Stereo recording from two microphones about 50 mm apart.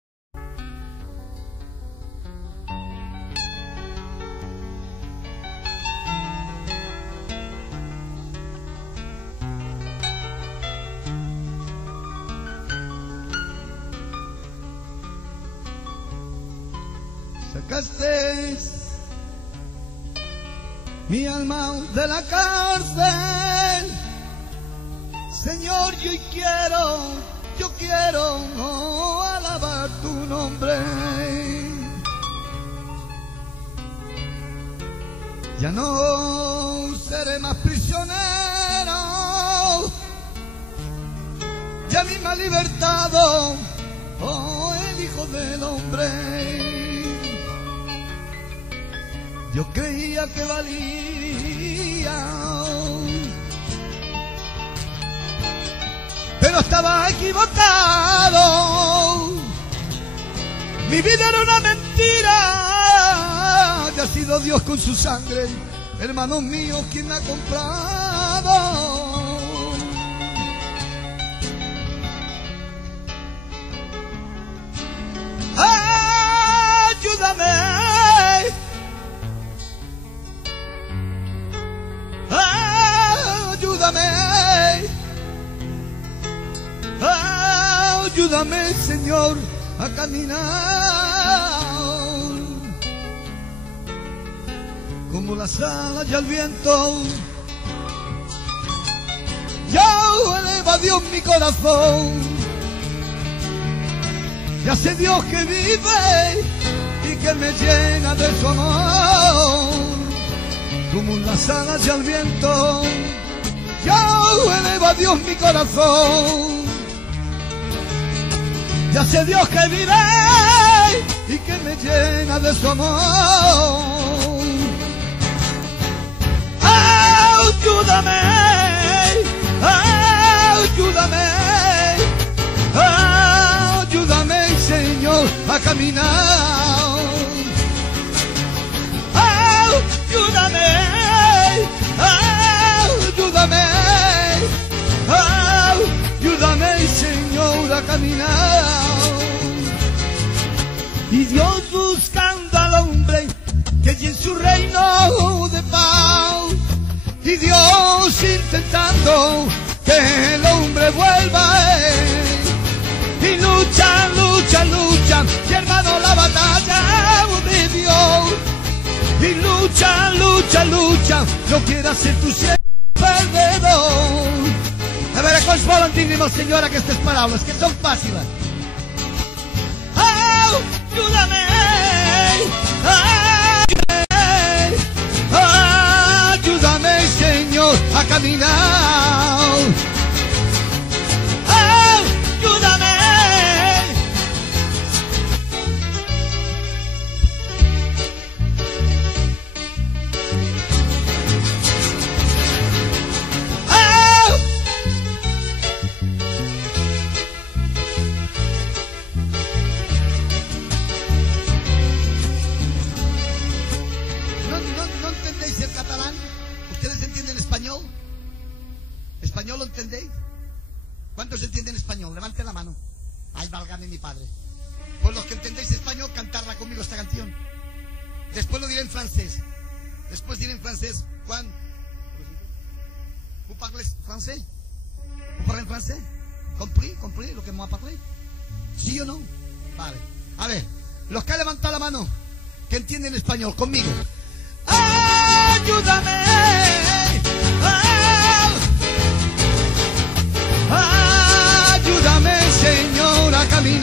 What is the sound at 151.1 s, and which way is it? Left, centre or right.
Music, right.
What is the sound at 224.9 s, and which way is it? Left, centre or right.
Music, right.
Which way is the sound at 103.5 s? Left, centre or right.
Right.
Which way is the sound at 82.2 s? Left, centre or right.
Right.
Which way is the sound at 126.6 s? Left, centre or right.
Right.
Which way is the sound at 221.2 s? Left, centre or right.
Right.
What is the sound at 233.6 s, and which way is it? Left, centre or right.
Speech, right.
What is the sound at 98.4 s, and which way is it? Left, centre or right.
Music, right.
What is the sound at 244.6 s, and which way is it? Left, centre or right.
Music, right.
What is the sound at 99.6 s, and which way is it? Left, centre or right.
Speech, right.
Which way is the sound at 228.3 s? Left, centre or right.
Right.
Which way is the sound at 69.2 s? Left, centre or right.
Right.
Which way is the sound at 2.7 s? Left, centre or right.
Right.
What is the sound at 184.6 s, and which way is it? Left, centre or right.
Music, right.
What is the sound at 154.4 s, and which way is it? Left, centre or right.
Music, right.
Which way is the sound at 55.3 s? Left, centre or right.
Right.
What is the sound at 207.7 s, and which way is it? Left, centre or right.
Music, right.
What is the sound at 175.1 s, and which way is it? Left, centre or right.
A man's voice, right.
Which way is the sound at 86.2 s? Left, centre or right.
Right.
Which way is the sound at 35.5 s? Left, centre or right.
Right.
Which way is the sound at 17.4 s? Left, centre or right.
Right.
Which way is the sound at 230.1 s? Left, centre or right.
Right.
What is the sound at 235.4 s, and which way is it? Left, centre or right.
Speech, right.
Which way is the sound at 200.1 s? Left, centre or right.
Right.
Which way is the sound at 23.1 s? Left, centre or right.
Right.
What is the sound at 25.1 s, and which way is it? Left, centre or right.
Music, right.